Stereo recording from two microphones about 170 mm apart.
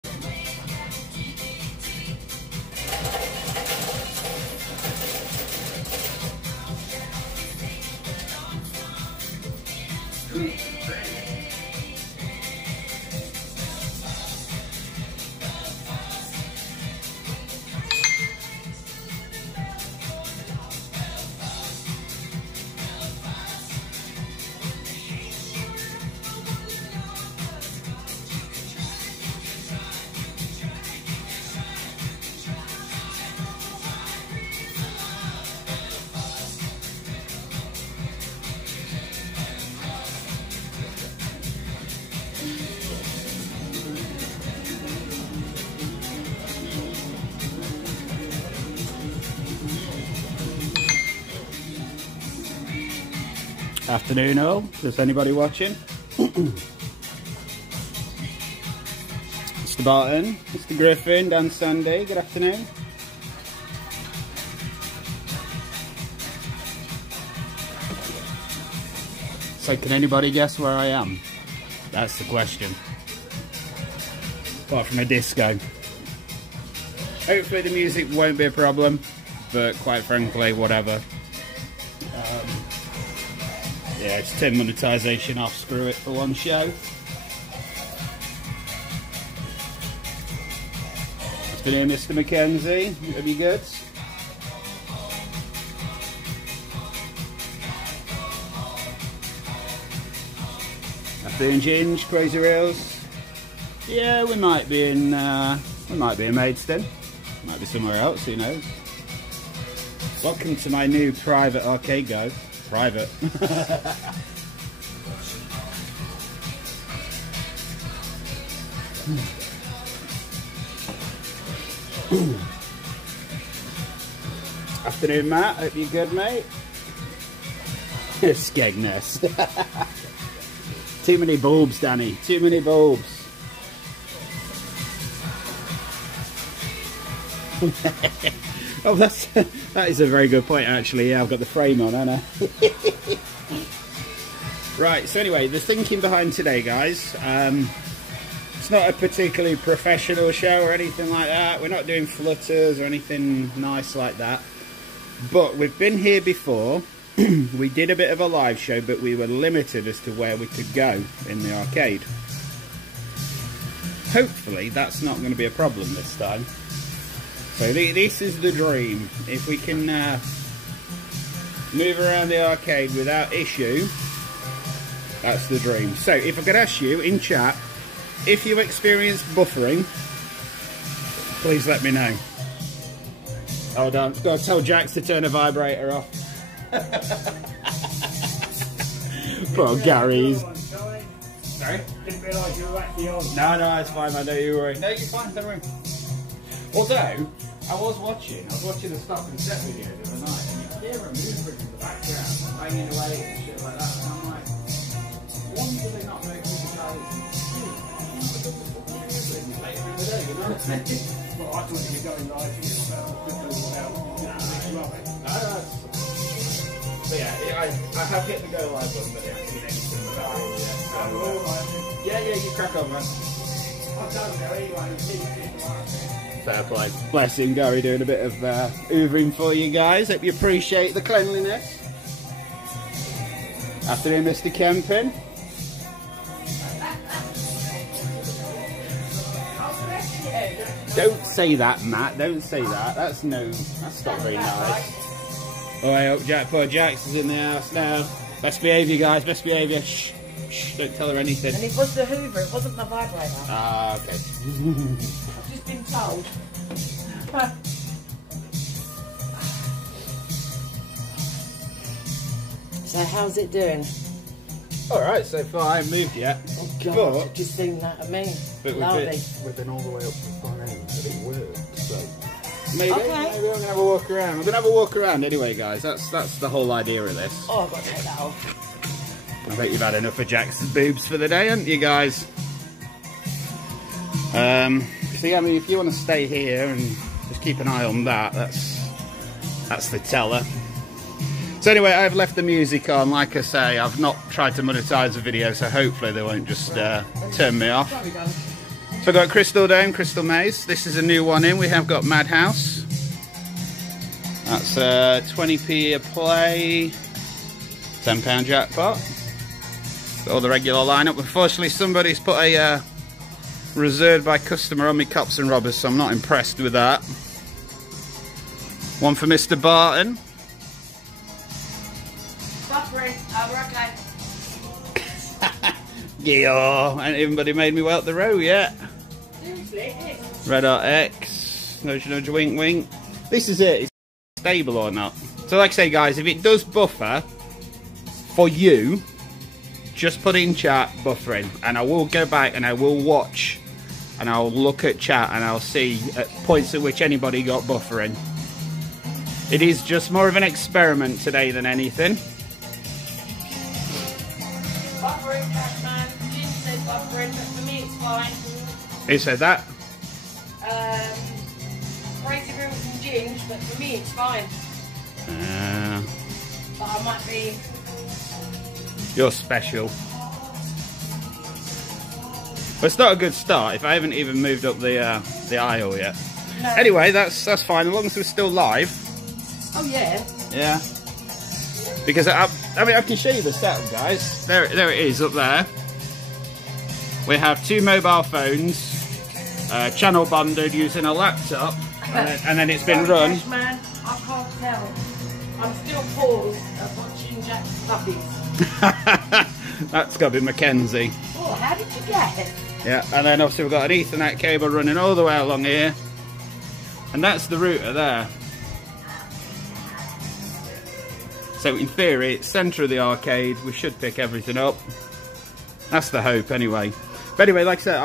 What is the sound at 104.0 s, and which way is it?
Speech, 40° right (ahead or behind).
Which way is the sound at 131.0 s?
20° right (ahead or behind).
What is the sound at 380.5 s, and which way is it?
Speech, 15° right (ahead or behind).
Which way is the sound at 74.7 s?
50° right (ahead or behind).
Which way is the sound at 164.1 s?
70° right (ahead or behind).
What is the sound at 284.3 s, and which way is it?
Speech, 5° right (ahead or behind).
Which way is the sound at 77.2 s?
55° right (ahead or behind).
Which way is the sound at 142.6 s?
20° right (ahead or behind).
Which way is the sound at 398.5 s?
5° right (ahead or behind).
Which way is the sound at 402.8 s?
20° left (ahead or behind).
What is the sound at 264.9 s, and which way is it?
Speech, centre (ahead or behind).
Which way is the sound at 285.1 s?
15° left (ahead or behind).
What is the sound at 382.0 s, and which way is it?
Speech, 10° right (ahead or behind).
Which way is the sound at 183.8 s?
35° right (ahead or behind).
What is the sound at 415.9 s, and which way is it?
Speech, centre (ahead or behind).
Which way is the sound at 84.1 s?
55° right (ahead or behind).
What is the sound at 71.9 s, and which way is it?
Speech, 45° right (ahead or behind).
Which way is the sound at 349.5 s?
Centre (ahead or behind).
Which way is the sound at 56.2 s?
20° right (ahead or behind).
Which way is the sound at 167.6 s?
50° right (ahead or behind).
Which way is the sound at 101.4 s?
25° right (ahead or behind).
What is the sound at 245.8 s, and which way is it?
Speech, 65° right (ahead or behind).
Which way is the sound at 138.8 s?
50° right (ahead or behind).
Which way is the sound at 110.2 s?
50° right (ahead or behind).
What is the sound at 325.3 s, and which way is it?
Dog, 20° right (ahead or behind).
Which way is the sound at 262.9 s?
55° left (ahead or behind).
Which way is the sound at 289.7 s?
Centre (ahead or behind).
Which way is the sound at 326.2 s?
15° right (ahead or behind).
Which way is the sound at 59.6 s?
30° right (ahead or behind).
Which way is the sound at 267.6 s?
55° left (ahead or behind).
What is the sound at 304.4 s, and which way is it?
Speech, 5° right (ahead or behind).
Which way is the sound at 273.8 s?
15° right (ahead or behind).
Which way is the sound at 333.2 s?
25° right (ahead or behind).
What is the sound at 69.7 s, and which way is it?
Speech, 25° right (ahead or behind).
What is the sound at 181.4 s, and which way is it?
Speech, 60° right (ahead or behind).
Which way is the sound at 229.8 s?
45° right (ahead or behind).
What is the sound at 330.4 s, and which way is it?
Speech, 5° right (ahead or behind).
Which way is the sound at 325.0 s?
Centre (ahead or behind).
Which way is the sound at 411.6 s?
5° left (ahead or behind).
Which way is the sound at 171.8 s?
40° right (ahead or behind).